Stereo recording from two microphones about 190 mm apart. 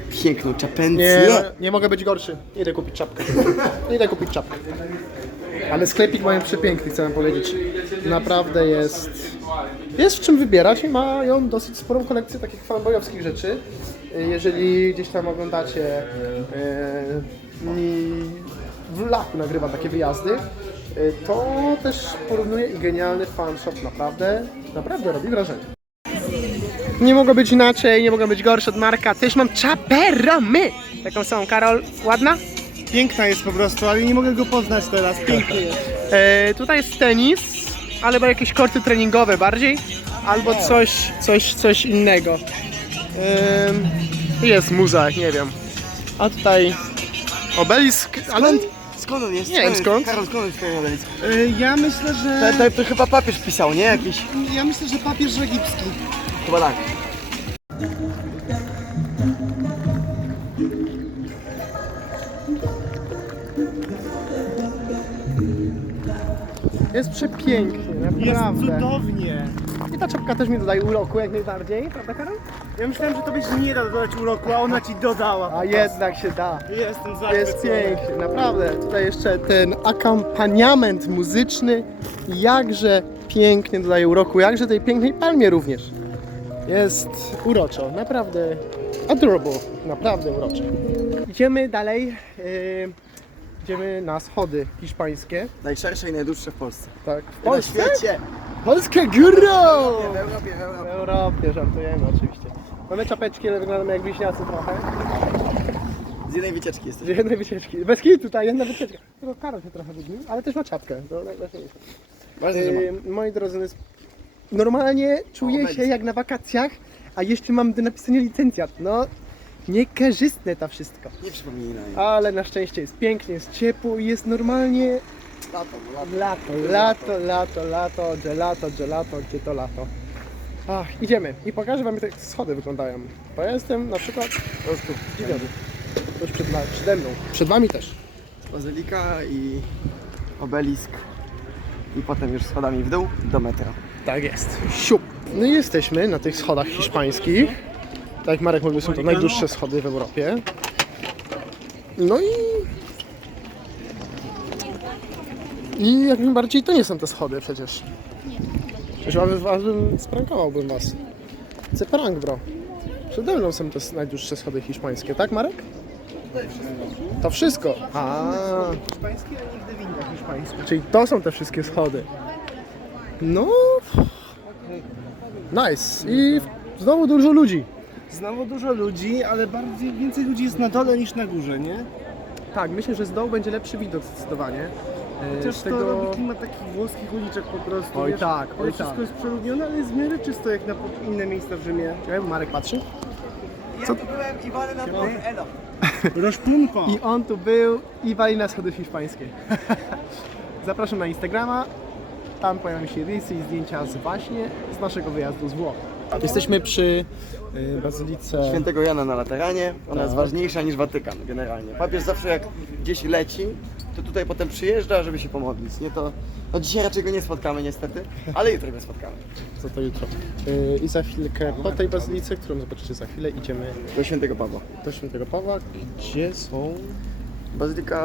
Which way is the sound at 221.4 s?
5° left (ahead or behind).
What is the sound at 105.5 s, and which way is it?
Boat, 50° right (ahead or behind).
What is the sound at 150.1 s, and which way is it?
Vehicle, 5° left (ahead or behind).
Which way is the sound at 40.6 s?
35° left (ahead or behind).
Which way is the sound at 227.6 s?
10° left (ahead or behind).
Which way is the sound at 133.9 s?
50° right (ahead or behind).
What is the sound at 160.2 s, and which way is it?
Speech, 45° right (ahead or behind).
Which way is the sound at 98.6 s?
15° right (ahead or behind).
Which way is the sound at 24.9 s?
10° left (ahead or behind).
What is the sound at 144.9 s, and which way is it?
Speech, 15° left (ahead or behind).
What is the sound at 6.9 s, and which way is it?
Speech, 30° left (ahead or behind).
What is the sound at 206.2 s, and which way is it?
Speech, 20° left (ahead or behind).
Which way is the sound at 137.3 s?
50° left (ahead or behind).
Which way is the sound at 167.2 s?
Centre (ahead or behind).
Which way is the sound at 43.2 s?
30° left (ahead or behind).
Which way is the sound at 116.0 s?
5° left (ahead or behind).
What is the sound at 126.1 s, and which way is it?
Speech, 5° right (ahead or behind).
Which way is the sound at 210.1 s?
20° right (ahead or behind).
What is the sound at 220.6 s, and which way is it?
Speech, 20° left (ahead or behind).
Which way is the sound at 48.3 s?
10° right (ahead or behind).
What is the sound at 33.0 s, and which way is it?
Speech, 10° left (ahead or behind).